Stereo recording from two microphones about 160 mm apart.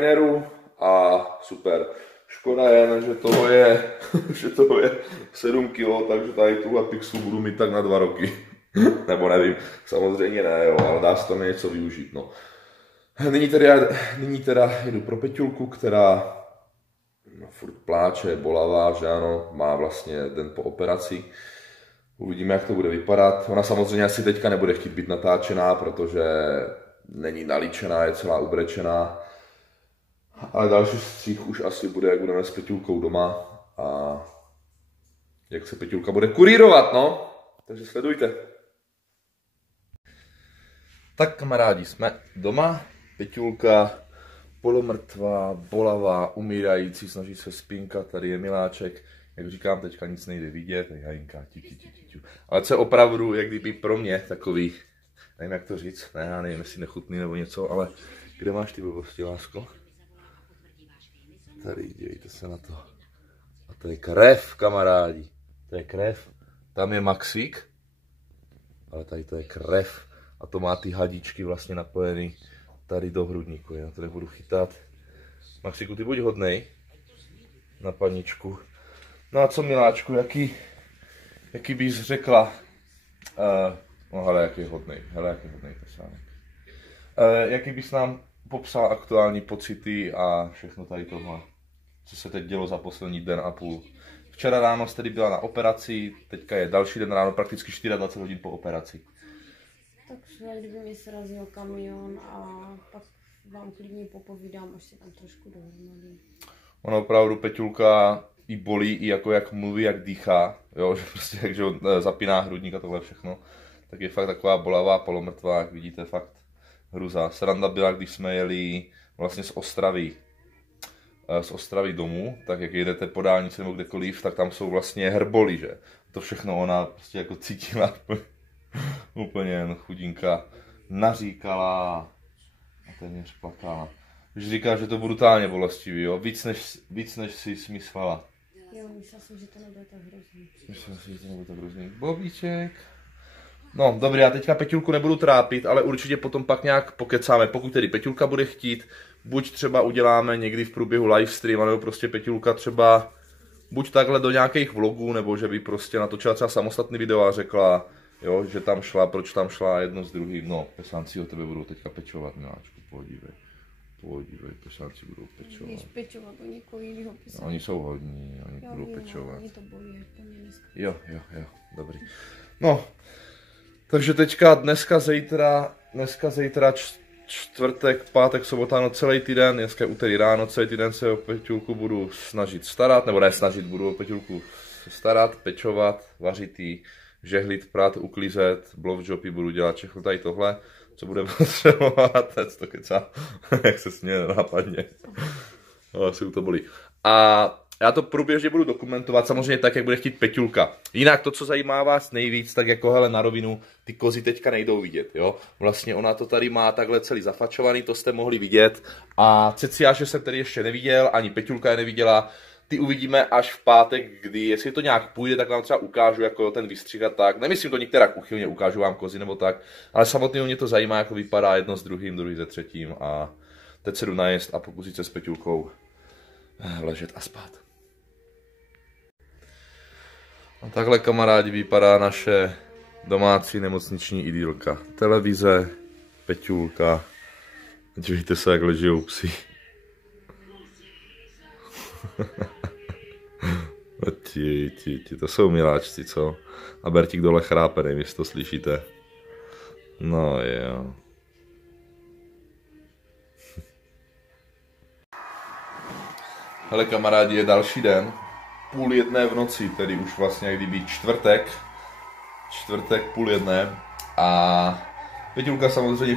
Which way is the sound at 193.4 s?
15° right (ahead or behind).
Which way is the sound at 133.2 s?
5° right (ahead or behind).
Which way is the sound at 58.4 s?
15° right (ahead or behind).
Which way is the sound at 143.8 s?
10° right (ahead or behind).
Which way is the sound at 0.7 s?
Centre (ahead or behind).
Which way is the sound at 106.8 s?
5° right (ahead or behind).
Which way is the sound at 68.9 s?
25° right (ahead or behind).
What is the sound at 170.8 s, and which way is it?
Speech, 10° right (ahead or behind).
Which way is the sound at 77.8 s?
15° right (ahead or behind).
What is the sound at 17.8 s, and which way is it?
Speech, 5° left (ahead or behind).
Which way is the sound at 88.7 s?
20° right (ahead or behind).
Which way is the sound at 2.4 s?
10° left (ahead or behind).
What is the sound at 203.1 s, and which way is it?
Speech, 45° left (ahead or behind).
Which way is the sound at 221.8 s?
Centre (ahead or behind).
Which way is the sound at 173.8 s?
Centre (ahead or behind).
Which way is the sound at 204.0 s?
65° left (ahead or behind).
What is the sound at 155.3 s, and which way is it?
Speech, 5° left (ahead or behind).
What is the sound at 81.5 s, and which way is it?
Speech, 10° right (ahead or behind).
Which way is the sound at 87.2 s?
15° right (ahead or behind).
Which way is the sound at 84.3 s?
35° right (ahead or behind).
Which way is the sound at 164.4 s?
30° right (ahead or behind).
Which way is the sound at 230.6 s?
Centre (ahead or behind).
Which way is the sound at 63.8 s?
20° right (ahead or behind).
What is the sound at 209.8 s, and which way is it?
Speech, 5° left (ahead or behind).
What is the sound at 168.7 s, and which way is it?
Speech, 10° right (ahead or behind).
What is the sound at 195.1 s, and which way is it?
Speech, 5° left (ahead or behind).